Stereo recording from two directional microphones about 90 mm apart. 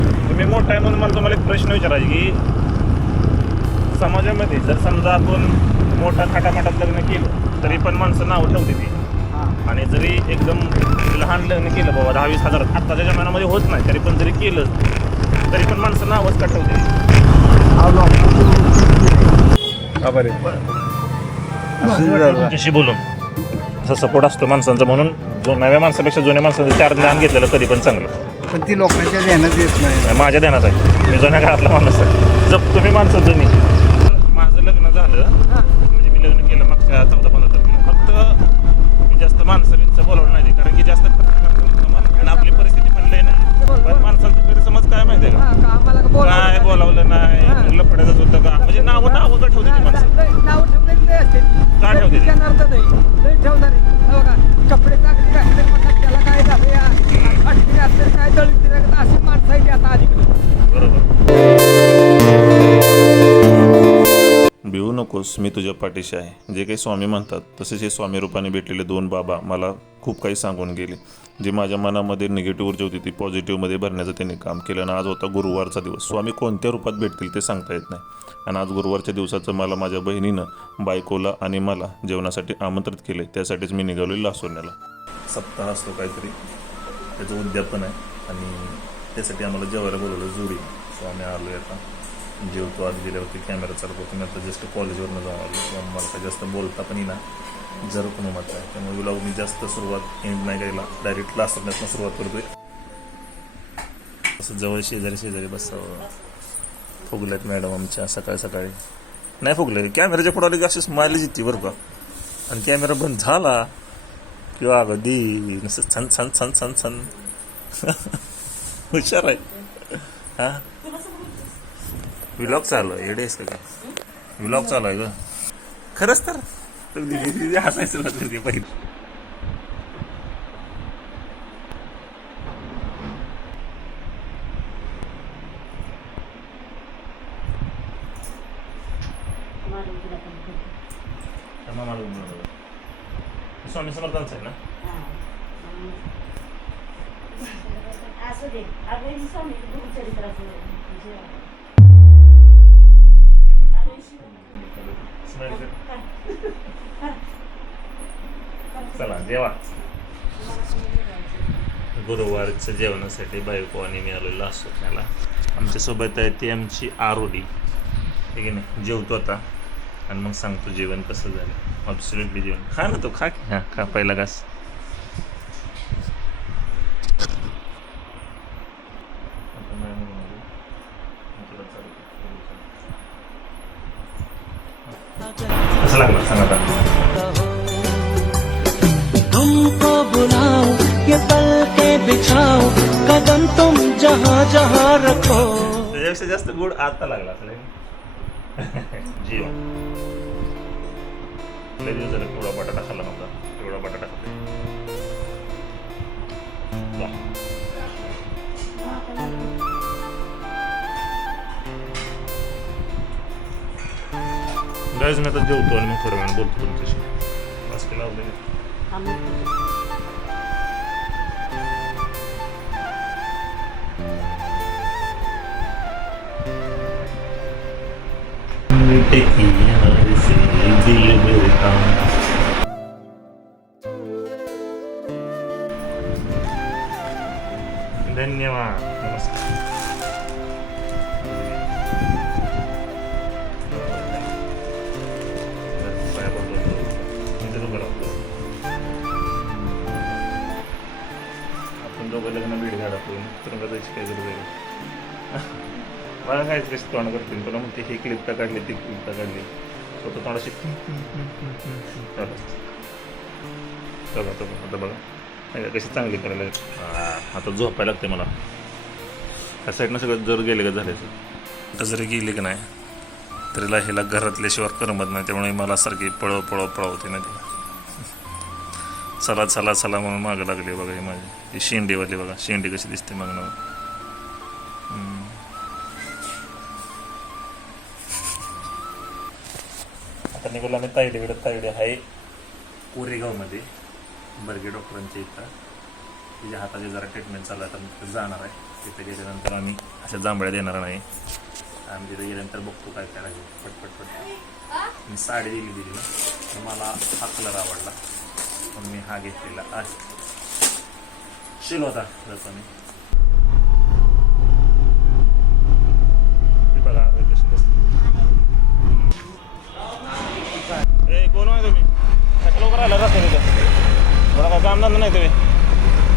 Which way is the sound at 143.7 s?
20° left (ahead or behind).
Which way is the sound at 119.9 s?
55° left (ahead or behind).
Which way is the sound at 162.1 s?
25° left (ahead or behind).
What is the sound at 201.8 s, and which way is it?
Speech, centre (ahead or behind).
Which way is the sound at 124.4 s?
20° right (ahead or behind).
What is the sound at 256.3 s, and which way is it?
Speech, 15° left (ahead or behind).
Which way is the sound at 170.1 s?
25° left (ahead or behind).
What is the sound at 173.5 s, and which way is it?
Speech, 30° right (ahead or behind).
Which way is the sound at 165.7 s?
15° right (ahead or behind).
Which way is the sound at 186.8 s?
Centre (ahead or behind).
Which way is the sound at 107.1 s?
45° left (ahead or behind).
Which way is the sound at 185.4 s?
Centre (ahead or behind).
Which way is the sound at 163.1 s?
20° left (ahead or behind).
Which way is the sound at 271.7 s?
Centre (ahead or behind).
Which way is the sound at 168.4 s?
35° left (ahead or behind).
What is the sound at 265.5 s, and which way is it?
Speech, 10° left (ahead or behind).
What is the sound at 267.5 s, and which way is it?
Speech, 15° left (ahead or behind).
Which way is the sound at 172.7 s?
15° right (ahead or behind).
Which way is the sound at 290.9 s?
25° left (ahead or behind).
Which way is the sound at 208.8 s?
Centre (ahead or behind).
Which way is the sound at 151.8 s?
Centre (ahead or behind).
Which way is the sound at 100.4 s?
20° left (ahead or behind).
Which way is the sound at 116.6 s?
50° left (ahead or behind).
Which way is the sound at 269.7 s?
20° left (ahead or behind).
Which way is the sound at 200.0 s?
Centre (ahead or behind).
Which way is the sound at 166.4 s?
30° right (ahead or behind).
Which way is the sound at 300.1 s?
15° right (ahead or behind).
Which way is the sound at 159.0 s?
20° left (ahead or behind).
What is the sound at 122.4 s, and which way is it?
Speech, 20° left (ahead or behind).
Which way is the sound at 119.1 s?
80° left.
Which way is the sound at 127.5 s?
20° left (ahead or behind).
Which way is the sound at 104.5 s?
85° left.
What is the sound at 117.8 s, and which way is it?
Speech, 75° left (ahead or behind).